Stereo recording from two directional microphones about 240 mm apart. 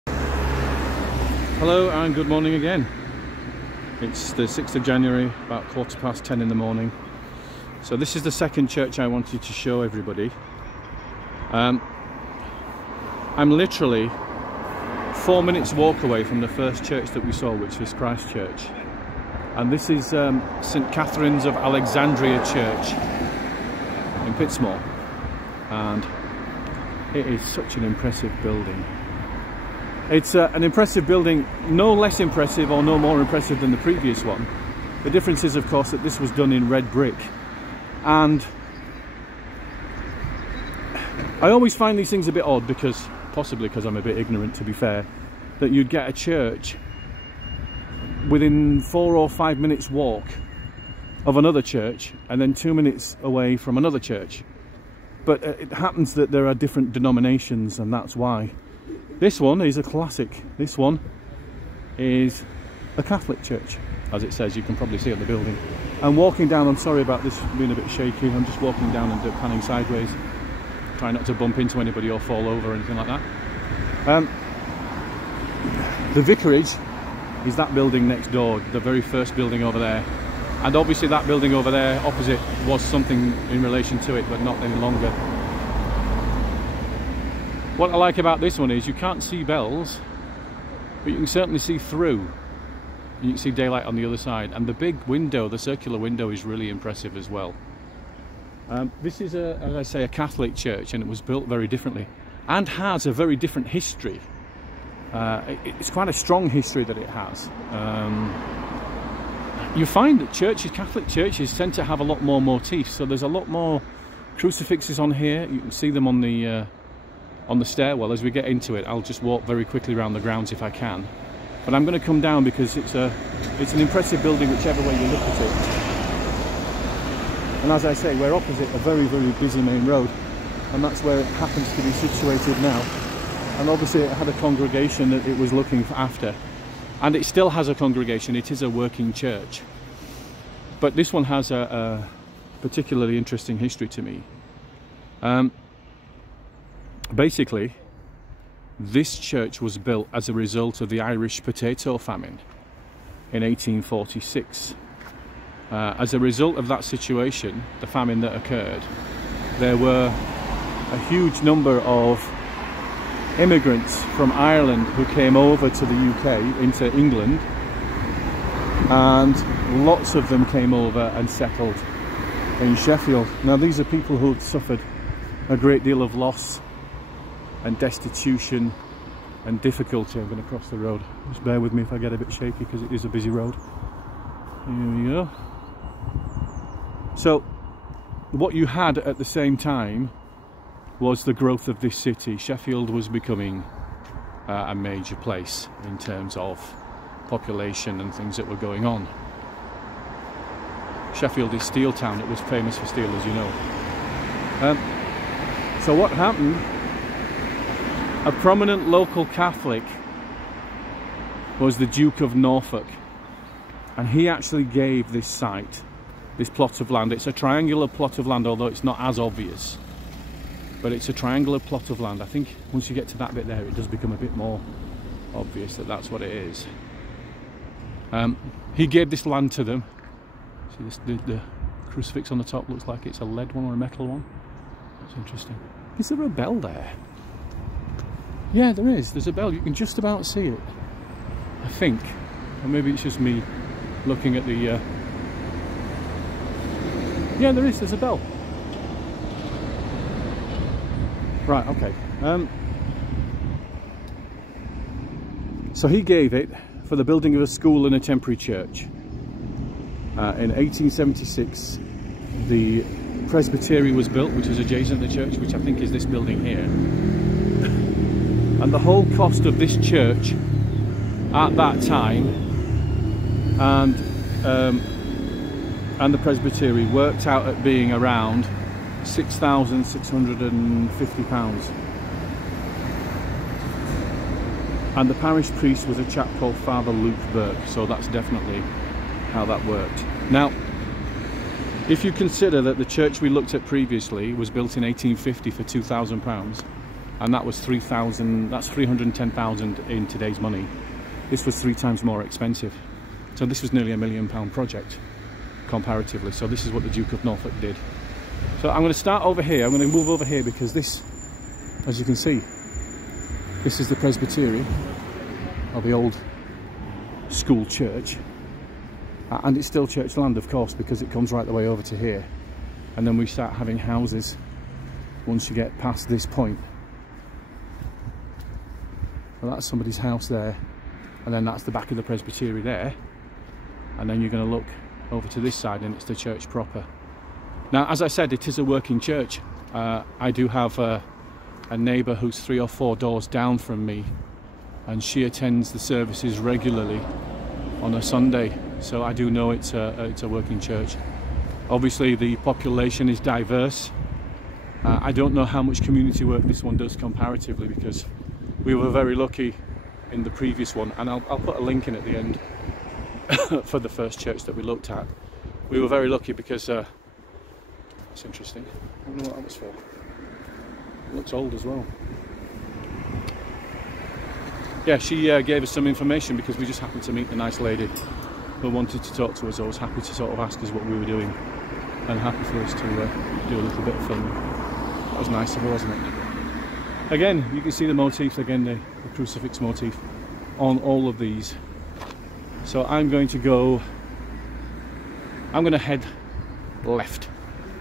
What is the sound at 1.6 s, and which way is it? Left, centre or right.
Speech, centre.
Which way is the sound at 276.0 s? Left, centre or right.
Centre.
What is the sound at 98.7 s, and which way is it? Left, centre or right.
Speech, centre.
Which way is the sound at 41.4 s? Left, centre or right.
Centre.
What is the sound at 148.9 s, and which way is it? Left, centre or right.
Speech, centre.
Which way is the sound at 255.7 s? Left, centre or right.
Centre.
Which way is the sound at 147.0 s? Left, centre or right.
Centre.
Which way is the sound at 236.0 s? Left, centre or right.
Centre.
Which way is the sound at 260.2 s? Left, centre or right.
Centre.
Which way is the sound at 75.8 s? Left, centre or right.
Centre.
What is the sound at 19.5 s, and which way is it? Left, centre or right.
Speech, centre.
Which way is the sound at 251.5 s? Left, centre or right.
Centre.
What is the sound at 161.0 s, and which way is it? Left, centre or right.
Speech, centre.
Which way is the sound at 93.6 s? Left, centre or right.
Centre.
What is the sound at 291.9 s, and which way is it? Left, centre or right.
Speech, centre.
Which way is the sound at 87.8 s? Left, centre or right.
Centre.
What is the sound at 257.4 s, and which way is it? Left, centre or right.
Speech, centre.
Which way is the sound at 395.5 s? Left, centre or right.
Centre.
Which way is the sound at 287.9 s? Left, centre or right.
Centre.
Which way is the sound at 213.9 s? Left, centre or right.
Centre.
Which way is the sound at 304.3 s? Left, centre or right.
Centre.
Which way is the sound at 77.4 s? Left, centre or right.
Centre.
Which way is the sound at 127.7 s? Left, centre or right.
Centre.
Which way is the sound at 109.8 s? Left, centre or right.
Centre.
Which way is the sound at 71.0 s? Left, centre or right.
Centre.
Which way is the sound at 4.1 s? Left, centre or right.
Centre.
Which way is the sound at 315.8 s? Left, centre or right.
Centre.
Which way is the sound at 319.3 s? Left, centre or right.
Centre.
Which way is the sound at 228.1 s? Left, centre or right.
Centre.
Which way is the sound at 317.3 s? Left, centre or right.
Centre.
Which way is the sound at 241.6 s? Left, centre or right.
Centre.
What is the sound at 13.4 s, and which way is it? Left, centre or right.
Speech, centre.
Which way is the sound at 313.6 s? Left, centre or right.
Centre.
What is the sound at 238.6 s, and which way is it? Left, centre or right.
Speech, centre.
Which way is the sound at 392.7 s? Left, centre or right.
Centre.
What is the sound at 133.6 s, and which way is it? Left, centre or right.
Speech, centre.